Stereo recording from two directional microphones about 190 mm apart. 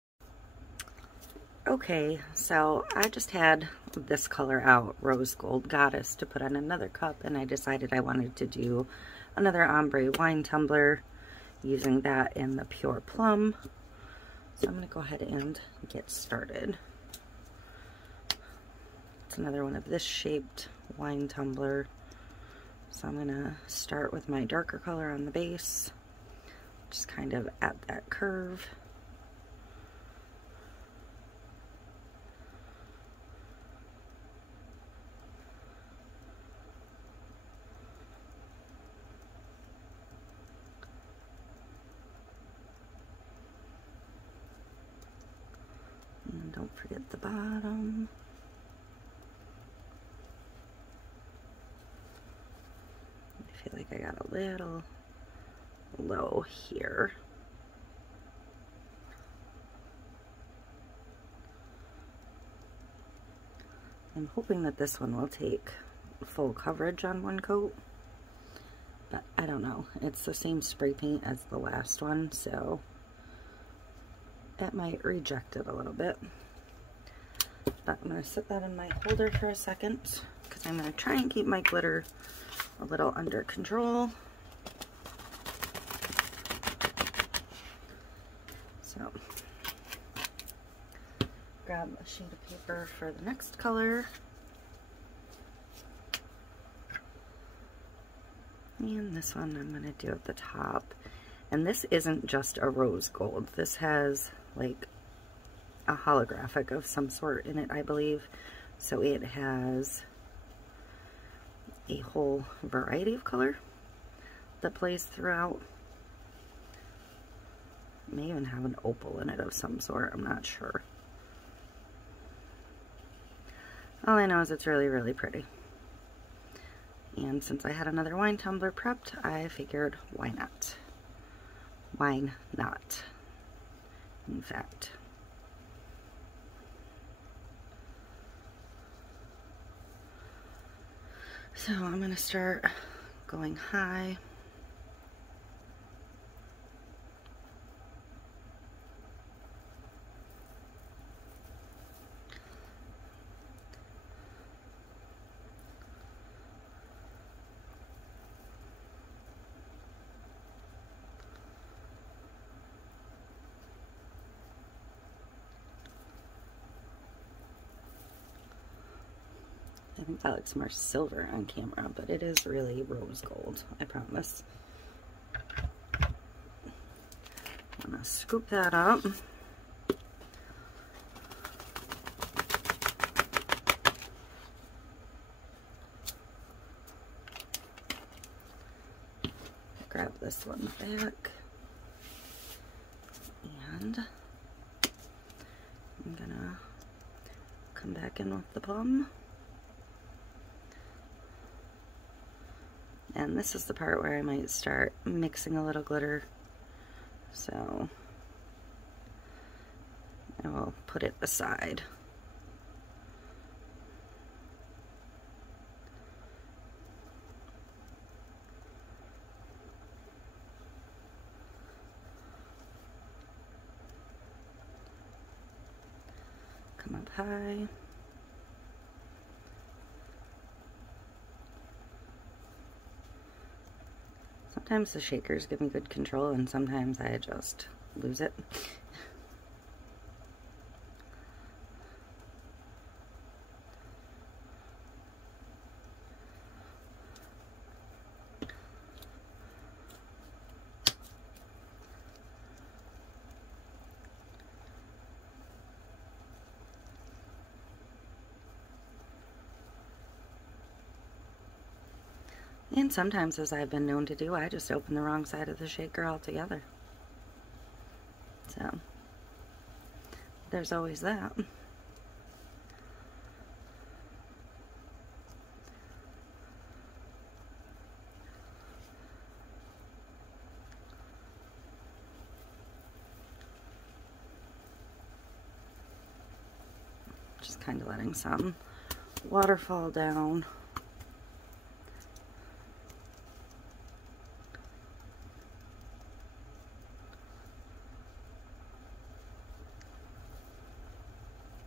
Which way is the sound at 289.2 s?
20° right (ahead or behind).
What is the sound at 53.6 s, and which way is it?
Speech, centre (ahead or behind).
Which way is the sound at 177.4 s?
5° left (ahead or behind).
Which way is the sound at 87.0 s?
10° left (ahead or behind).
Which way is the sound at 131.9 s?
Centre (ahead or behind).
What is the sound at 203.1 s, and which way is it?
Speech, centre (ahead or behind).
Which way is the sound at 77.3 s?
20° right (ahead or behind).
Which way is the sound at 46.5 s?
15° right (ahead or behind).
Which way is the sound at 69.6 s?
25° right (ahead or behind).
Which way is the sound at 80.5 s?
Centre (ahead or behind).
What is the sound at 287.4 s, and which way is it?
Speech, centre (ahead or behind).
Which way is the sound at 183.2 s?
15° left (ahead or behind).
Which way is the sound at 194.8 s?
15° right (ahead or behind).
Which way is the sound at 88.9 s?
20° right (ahead or behind).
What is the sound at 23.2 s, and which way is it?
Speech, centre (ahead or behind).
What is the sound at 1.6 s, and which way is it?
Speech, 10° right (ahead or behind).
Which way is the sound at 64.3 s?
15° right (ahead or behind).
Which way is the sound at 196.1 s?
10° left (ahead or behind).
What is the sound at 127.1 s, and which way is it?
Speech, 5° left (ahead or behind).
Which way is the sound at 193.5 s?
5° left (ahead or behind).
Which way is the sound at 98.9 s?
5° left (ahead or behind).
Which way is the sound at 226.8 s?
10° right (ahead or behind).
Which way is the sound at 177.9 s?
15° left (ahead or behind).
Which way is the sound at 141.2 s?
Centre (ahead or behind).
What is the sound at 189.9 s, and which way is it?
Speech, 25° right (ahead or behind).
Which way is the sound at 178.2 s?
5° left (ahead or behind).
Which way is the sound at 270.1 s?
Centre (ahead or behind).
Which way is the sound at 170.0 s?
25° right (ahead or behind).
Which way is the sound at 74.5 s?
20° right (ahead or behind).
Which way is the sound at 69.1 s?
30° right (ahead or behind).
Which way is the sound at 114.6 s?
10° left (ahead or behind).